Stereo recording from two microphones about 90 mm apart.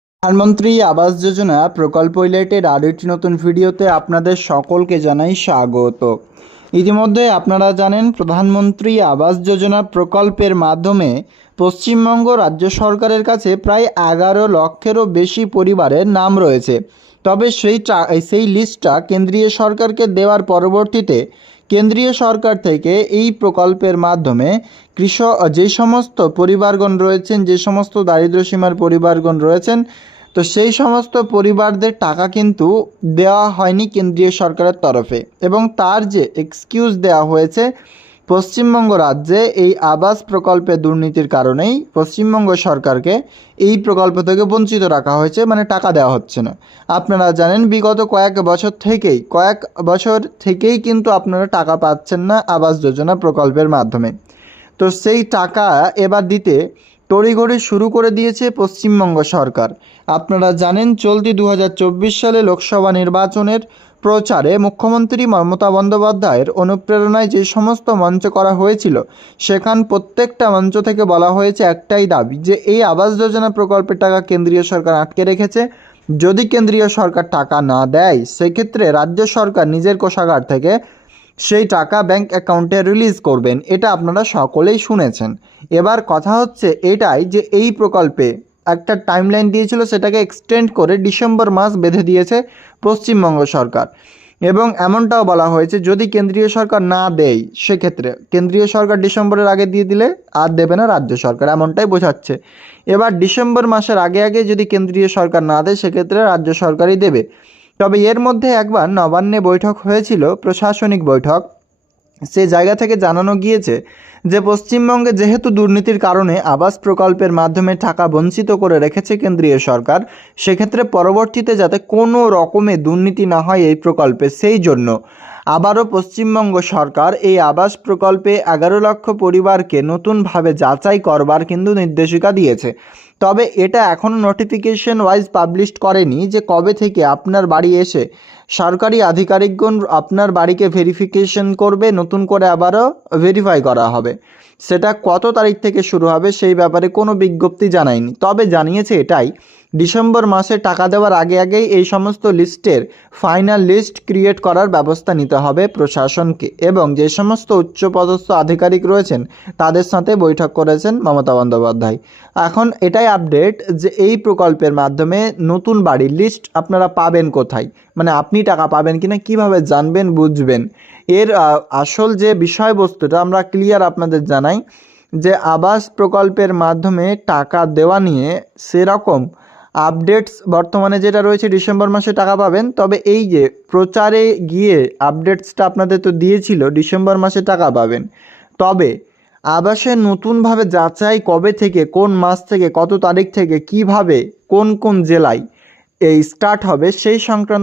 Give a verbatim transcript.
প্রধানমন্ত্রী আবাস যোজনা প্রকল্প রিলেটেড আরও একটি নতুন ভিডিওতে আপনাদের সকলকে জানাই স্বাগত। ইতিমধ্যে আপনারা জানেন প্রধানমন্ত্রী আবাস যোজনা প্রকল্পের মাধ্যমে পশ্চিমবঙ্গ রাজ্য সরকারের কাছে প্রায় এগারো লক্ষেরও বেশি পরিবারের নাম রয়েছে। তবে সেই সেই লিস্টটা কেন্দ্রীয় সরকারকে দেওয়ার পরবর্তীতে কেন্দ্রীয় সরকার থেকে এই প্রকল্পের মাধ্যমে কৃষক যে সমস্ত পরিবারগণ রয়েছেন, যে সমস্ত দারিদ্র্যসীমার পরিবারগণ রয়েছেন, তো সেই সমস্ত পরিবারদের টাকা কিন্তু দেওয়া হয়নি কেন্দ্রীয় সরকারের তরফে। এবং তার যে এক্সকিউজ দেওয়া হয়েছে, পশ্চিমবঙ্গ রাজ্যে এই আবাস প্রকল্পে দুর্নীতির কারণেই পশ্চিমবঙ্গ সরকারকে এই প্রকল্প থেকে বঞ্চিত রাখা হয়েছে, মানে টাকা দেওয়া হচ্ছে না। আপনারা জানেন বিগত কয়েক বছর থেকেই কয়েক বছর থেকেই কিন্তু আপনারা টাকা পাচ্ছেন না আবাস যোজনা প্রকল্পের মাধ্যমে। তো সেই টাকা এবার দিতে তড়িঘড়ি শুরু করে দিয়েছে পশ্চিমবঙ্গ সরকার। আপনারা জানেন চলতি দু হাজার চব্বিশ সালে লোকসভা নির্বাচনের প্রচারে মুখ্যমন্ত্রী মমতা বন্দ্যোপাধ্যায়ের অনুপ্রেরণায় যে সমস্ত মঞ্চ করা হয়েছিল, সেখান প্রত্যেকটা মঞ্চ থেকে বলা হয়েছে একটাই দাবি যে এই আবাস যোজনা প্রকল্পের টাকা কেন্দ্রীয় সরকার আটকে রেখেছে। যদি কেন্দ্রীয় সরকার টাকা না দেয়, সেক্ষেত্রে রাজ্য সরকার নিজের কোষাগার থেকে সেই টাকা ব্যাংক অ্যাকাউন্টে রিলিজ করবেন। এটা আপনারা সকলেই শুনেছেন। এবার কথা হচ্ছে এটাই যে এই প্রকল্পে একটা টাইমলাইন দিয়েছিল, সেটাকে এক্সটেন্ড করে ডিসেম্বর মাস বেঁধে দিয়েছে পশ্চিমবঙ্গ সরকার। এবং এমনটাও বলা হয়েছে যদি কেন্দ্রীয় সরকার না দেয়, সেক্ষেত্রে কেন্দ্রীয় সরকার ডিসেম্বরের আগে দিয়ে দিলে আর দেবে না রাজ্য সরকার, এমনটাই বোঝাচ্ছে। এবার ডিসেম্বর মাসের আগে আগে যদি কেন্দ্রীয় সরকার না দেয়, সেক্ষেত্রে রাজ্য সরকারই দেবে। তবে এর মধ্যে একবার নবান্নে বৈঠক হয়েছিল, প্রশাসনিক বৈঠক। সে জায়গা থেকে জানানো গিয়েছে যে পশ্চিমবঙ্গে যেহেতু দুর্নীতির কারণে আবাস প্রকল্পের মাধ্যমে টাকা বঞ্চিত করে রেখেছে কেন্দ্রীয় সরকার, সেক্ষেত্রে পরবর্তীতে যাতে কোনো রকমে দুর্নীতি না হয় এই প্রকল্পে, সেই জন্য আবারও পশ্চিমবঙ্গ সরকার এই আবাস প্রকল্পে এগারো লক্ষ পরিবারকে নতুনভাবে যাচাই করবার কিন্তু নির্দেশিকা দিয়েছে। তবে এটা এখনও নোটিফিকেশন ওয়াইজ পাবলিশ করেনি যে কবে থেকে আপনার বাড়ি এসে সরকারি আধিকারিকগণ আপনার বাড়িকে ভেরিফিকেশন করবে, নতুন করে আবারও ভেরিফাই করা হবে। সেটা কত তারিখ থেকে শুরু হবে সেই ব্যাপারে কোনো বিজ্ঞপ্তি জানায়নি। তবে জানিয়েছে এটাই, ডিসেম্বর মাসে টাকা দেওয়ার আগে আগেই এই সমস্ত লিস্টের ফাইনাল লিস্ট ক্রিয়েট করার ব্যবস্থা নিতে হবে প্রশাসনকে। এবং যে সমস্ত উচ্চপদস্থ আধিকারিক রয়েছেন তাদের সাথে বৈঠক করেছেন মমতা বন্দ্যোপাধ্যায়। এখন এটাই আপডেট যে এই প্রকল্পের মাধ্যমে নতুন বাড়ির লিস্ট আপনারা পাবেন কোথায়, মানে আপনি টাকা পাবেন কিনা, কিভাবে জানবেন, বুঝবেন। এর আসল যে বিষয়বস্তুটা আমরা ক্লিয়ার আপনাদের জানাই যে আবাস প্রকল্পের মাধ্যমে টাকা দেওয়া নিয়ে সেরকম আপডেটস বর্তমানে যেটা রয়েছে ডিসেম্বর মাসে টাকা পাবেন। তবে এই যে প্রচারে গিয়ে আপডেটসটা আপনাদের তো দিয়েছিল ডিসেম্বর মাসে টাকা পাবেন, তবে আবাসে নতুনভাবে যাচাই কবে থেকে, কোন মাস থেকে, কত তারিখ থেকে, কিভাবে, কোন কোন জেলায় এই স্টার্ট হবে সেই সংক্রান্ত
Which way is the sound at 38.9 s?
50° right (ahead or behind).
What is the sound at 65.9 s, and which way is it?
Speech, 65° right (ahead or behind).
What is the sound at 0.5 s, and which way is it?
Speech, 90° right.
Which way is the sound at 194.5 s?
10° right (ahead or behind).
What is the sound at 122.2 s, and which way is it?
Speech, 25° right (ahead or behind).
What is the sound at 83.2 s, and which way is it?
Speech, 60° right (ahead or behind).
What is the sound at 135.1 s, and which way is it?
Speech, 35° right (ahead or behind).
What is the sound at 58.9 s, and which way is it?
Speech, 25° right (ahead or behind).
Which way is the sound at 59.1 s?
45° right (ahead or behind).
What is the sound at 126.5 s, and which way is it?
Speech, 35° right (ahead or behind).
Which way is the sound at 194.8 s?
20° right (ahead or behind).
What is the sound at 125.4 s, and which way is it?
Speech, 40° right (ahead or behind).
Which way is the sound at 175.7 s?
35° right (ahead or behind).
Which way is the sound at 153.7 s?
35° right (ahead or behind).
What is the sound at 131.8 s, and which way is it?
Speech, 30° right (ahead or behind).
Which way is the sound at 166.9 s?
45° right (ahead or behind).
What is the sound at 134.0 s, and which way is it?
Speech, 15° right (ahead or behind).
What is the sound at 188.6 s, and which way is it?
Speech, 30° right (ahead or behind).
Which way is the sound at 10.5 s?
90° right.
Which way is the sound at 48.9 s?
35° right (ahead or behind).